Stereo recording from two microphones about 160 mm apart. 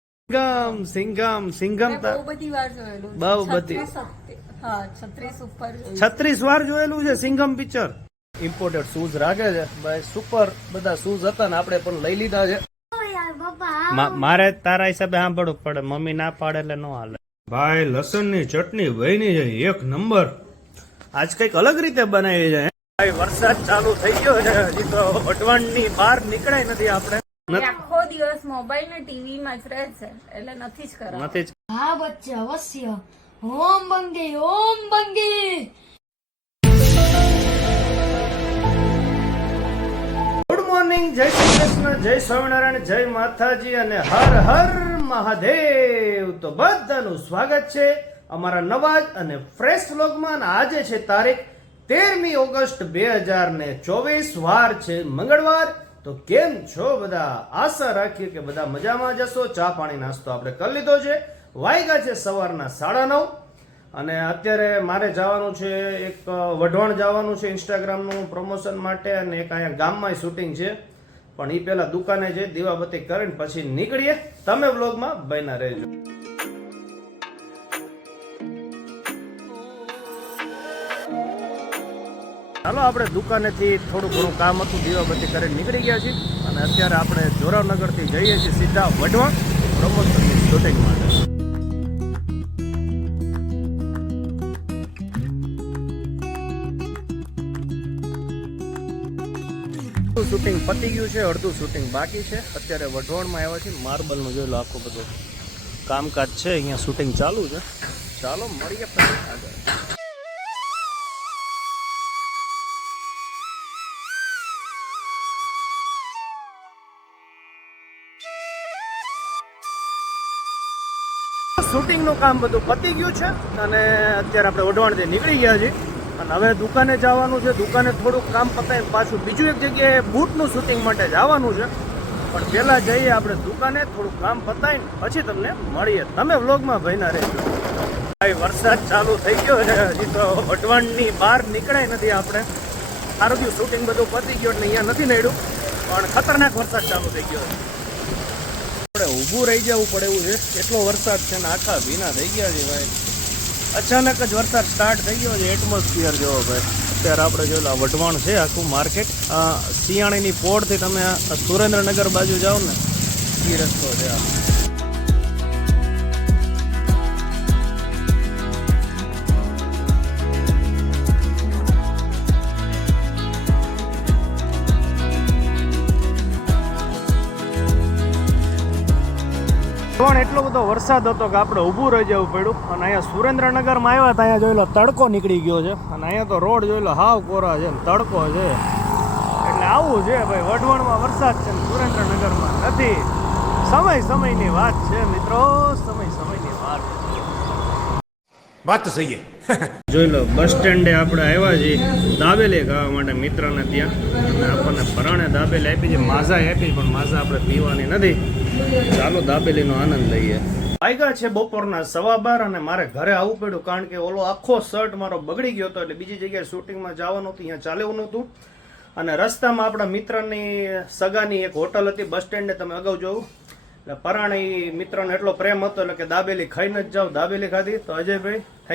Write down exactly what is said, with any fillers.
સિંગમ સિંગમ સિંગમ બહુ બધી વાર જોયેલું, બહુ બધી, હા છત્રીસ ઉપર છત્રીસ વાર જોયેલું છે સિંગમ પિક્ચર. ઇમ્પોર્ટેડ શૂઝ રાખે છે ભાઈ, સુપર બધા શૂઝ હતા ને આપણે પણ લઈ લીધા છે. મારે તારા હિસાબે સાંભળવું પડે, મમ્મી ના પાડે એટલે ન હાલે. ભાઈ લસણ ની ચટણી વહીની છે એક નંબર, આજ કઈક અલગ રીતે બનાવી છે. ભાઈ વરસાદ ચાલુ થઈ ગયો છે, હજી તો અઠવાડિયા ની બહાર નીકળાય નથી આપણે. આખો દિવસ મોબાઈલ ને ટીવી માં જ રહે છે એટલે નથી જ કરવા નથી જ. હા બચ્ચે અવશ્ય. ઓમ બંગી ઓમ બંગી. ગુડ મોર્નિંગ, જય શ્રી કૃષ્ણ, જય સ્વામિનારાયણ, જય માતાજી અને હર હર મહાદેવ. તો બધાનું સ્વાગત છે અમારા નવા જ અને ફ્રેશ વ્લોગમાં. આજે છે તારીખ તેરમી ઓગસ્ટ બે હજાર ને ચોવીસ, વાર છે મંગળવાર. તો કેમ છો બધા? આશા રાખીએ કે બધા મજામાં જશો. ચા પાણી નાસ્તો આપણે કરી લીધો છે. વાગ્યા છે સવારના સાડા નવ અને અત્યારે મારે જવાનું છે, એક વઢવાણ જવાનું છે ઇન્સ્ટાગ્રામનું પ્રમોશન માટે, અને એક અહીંયા ગામમાં શૂટિંગ છે. પણ એ પેલા દુકાને જઈ દીવાબત્તી કરીને પછી નીકળીએ. તમે વ્લોગમાં બન્યા રહેજો. ચાલો આપણે દુકાનેથી થોડું ઘણું કામ હતું, દીવાબત્તી કરીને નીકળી ગયા છીએ અને અત્યારે આપણે જોરાવનગરથી જઈએ છીએ સીધા વઢવાણ પ્રમોશનની શૂટિંગ માટે. અડધું શૂટિંગ પતી ગયું છે, અડધું શૂટિંગ બાકી છે. અત્યારે વઢવાણમાં આવ્યા છે, માર્બલનું જોઈ લો આખું બધું કામકાજ છે, અહીંયા શૂટિંગ ચાલુ છે. ચાલો મળીએ પછી આગળ. શૂટિંગનું કામ બધું પતી ગયું છે અને અત્યારે આપણે વઢવાણથી નીકળી ગયા છીએ અને હવે દુકાને જવાનું છે. દુકાને થોડુંક કામ પતાવીને પાછું બીજું એક જગ્યાએ બૂટનું શૂટિંગ માટે જવાનું છે. પણ પહેલાં જઈએ આપણે દુકાને, થોડુંક કામ પતાવીને પછી તમને મળીએ. તમે વ્લોગમાં ભયના રહેજો. ભાઈ વરસાદ ચાલુ થઈ ગયો છે, હજી તો વઢવાણની બહાર નીકળાય નથી આપણે. સારું થયું શૂટિંગ બધું પતી ગયું એટલે અહીંયા નથી નડ્યું, પણ ખતરનાક વરસાદ ચાલુ થઈ ગયો છે. ઊભું રહી જવું પડે એવું છે, એટલો વરસાદ છે ને આખા ભીના થઈ ગયા છે ભાઈ. અચાનક જ વરસાદ સ્ટાર્ટ થઈ ગયો છે, એટમોસ્ફિયર જેવો ભાઈ. અત્યારે આપણે જોયેલા વઢવાણ છે આખું માર્કેટ, સિયાણીની પોળથી તમે સુરેન્દ્રનગર બાજુ જાઓ ને એ રસ્તો છે આ. પણ એટલો બધો વરસાદ હતો કે આપણે ઊભું રહી જવું પડ્યું. અને અહીંયા સુરેન્દ્રનગરમાં આવ્યા હતા, અહીંયા જોઈ લો તડકો નીકળી ગયો છે અને અહીંયા તો રોડ જોઈ લો હાવ કોરા છે, તડકો છે. એટલે આવું છે ભાઈ, વઢવાણમાં વરસાદ છે ને સુરેન્દ્રનગરમાં નથી. સમય સમયની વાત છે મિત્રો, સમય સમયની વાત વાત તો સહી. જોઈ લો બસ સ્ટેન્ડે આપણે આવ્યા છીએ દાબેલી ખાવા માટે મિત્રને ત્યાં. અને આપણને પરાણે દાબેલી આપી છે, માઝા આપી પણ માઝા આપણે પીવાની નથી. ચાલો દાબેલીનો આનંદ લઈએ. વાગ્યા છે બપોરના સવા બાર અને મારે ઘરે આવવું પડ્યું કારણ કે ઓલો આખો શર્ટ મારો બગડી ગયો હતો, એટલે બીજી જગ્યાએ શૂટિંગમાં જવાનું હતું, અહીંયા ચાલેવું નહોતું. અને રસ્તામાં આપણા મિત્રની સગાની એક હોટલ હતી બસ સ્ટેન્ડે, તમે અગાઉ જોયું. એટલે પરાણે મિત્રને એટલો પ્રેમ હતો એટલે કે દાબેલી ખાઈને જ જાઓ. દાબેલી ખાધી તો અજયભાઈ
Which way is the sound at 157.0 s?
15° right (ahead or behind).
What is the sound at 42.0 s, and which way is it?
Speech, 15° left (ahead or behind).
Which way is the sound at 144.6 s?
20° left (ahead or behind).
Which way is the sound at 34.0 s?
Centre (ahead or behind).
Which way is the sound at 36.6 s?
Centre (ahead or behind).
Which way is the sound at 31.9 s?
25° left (ahead or behind).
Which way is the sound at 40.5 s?
15° left (ahead or behind).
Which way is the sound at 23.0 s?
10° left (ahead or behind).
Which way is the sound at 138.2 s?
15° left (ahead or behind).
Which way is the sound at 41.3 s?
Centre (ahead or behind).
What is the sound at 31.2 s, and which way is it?
Speech, centre (ahead or behind).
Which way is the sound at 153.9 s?
15° left (ahead or behind).